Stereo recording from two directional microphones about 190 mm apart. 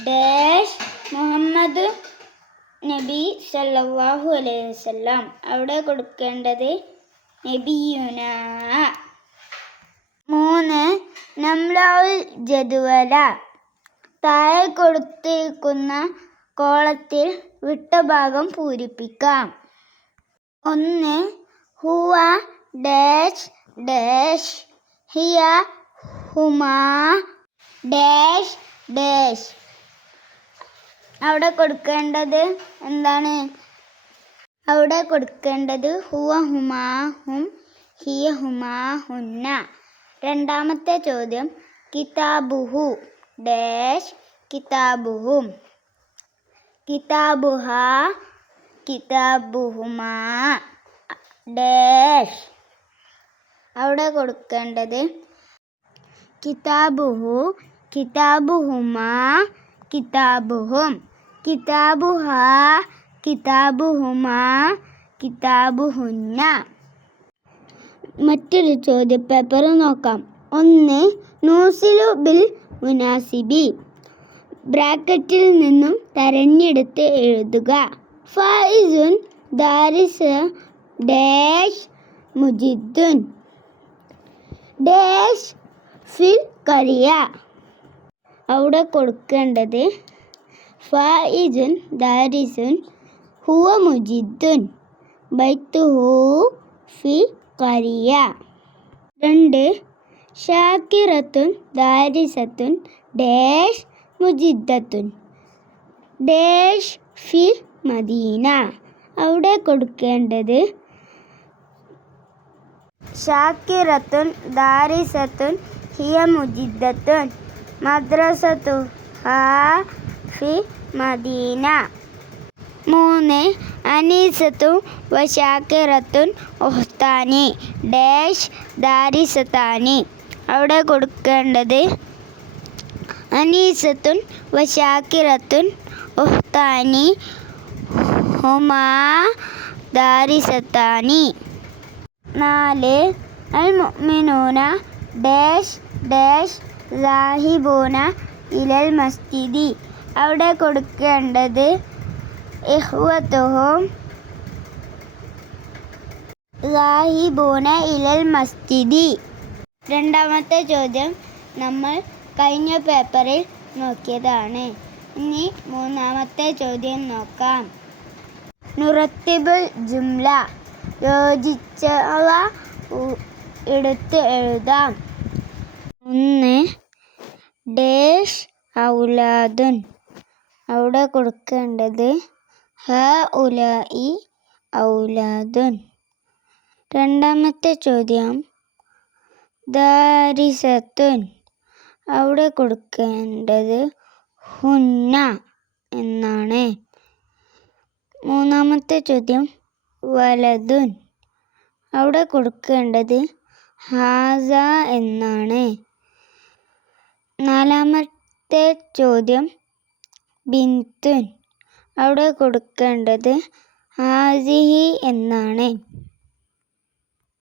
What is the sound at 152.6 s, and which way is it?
A child's voice, 20° right (ahead or behind).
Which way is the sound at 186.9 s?
45° right (ahead or behind).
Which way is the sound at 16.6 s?
5° right (ahead or behind).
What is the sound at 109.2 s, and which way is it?
A woman's voice, 35° right (ahead or behind).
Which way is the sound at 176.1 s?
40° right (ahead or behind).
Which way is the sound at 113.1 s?
15° right (ahead or behind).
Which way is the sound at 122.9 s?
55° right (ahead or behind).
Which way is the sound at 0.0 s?
30° right (ahead or behind).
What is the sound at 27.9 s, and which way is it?
Speech, 20° right (ahead or behind).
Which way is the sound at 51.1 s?
10° right (ahead or behind).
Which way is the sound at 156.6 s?
25° right (ahead or behind).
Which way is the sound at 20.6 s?
15° right (ahead or behind).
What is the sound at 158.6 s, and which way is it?
A woman's voice, 50° right (ahead or behind).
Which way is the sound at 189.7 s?
45° right (ahead or behind).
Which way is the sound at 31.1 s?
5° right (ahead or behind).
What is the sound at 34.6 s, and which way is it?
A woman's voice, 20° right (ahead or behind).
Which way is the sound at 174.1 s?
25° right (ahead or behind).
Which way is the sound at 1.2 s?
30° right (ahead or behind).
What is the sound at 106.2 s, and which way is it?
A woman's voice, 40° right (ahead or behind).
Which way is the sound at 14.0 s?
10° right (ahead or behind).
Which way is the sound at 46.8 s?
10° right (ahead or behind).